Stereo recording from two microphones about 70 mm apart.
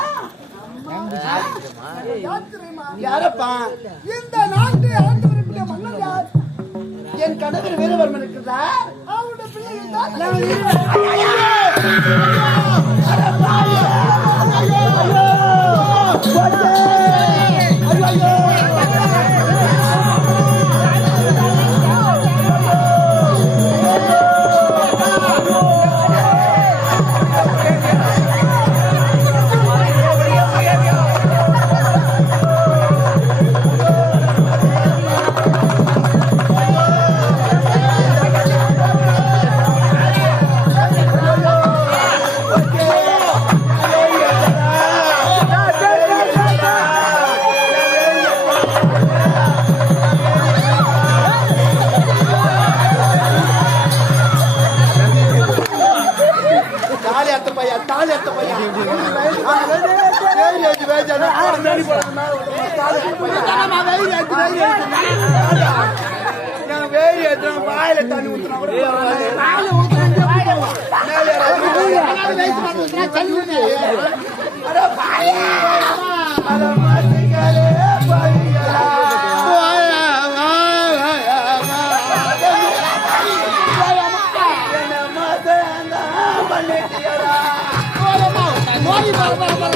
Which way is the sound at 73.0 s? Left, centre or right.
Centre.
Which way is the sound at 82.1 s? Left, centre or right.
Centre.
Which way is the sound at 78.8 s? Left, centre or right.
Centre.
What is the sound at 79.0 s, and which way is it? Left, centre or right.
Music, centre.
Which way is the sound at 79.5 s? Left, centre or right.
Centre.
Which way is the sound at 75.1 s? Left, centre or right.
Right.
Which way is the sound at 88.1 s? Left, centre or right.
Centre.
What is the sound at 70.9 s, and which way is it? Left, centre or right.
Chatter, right.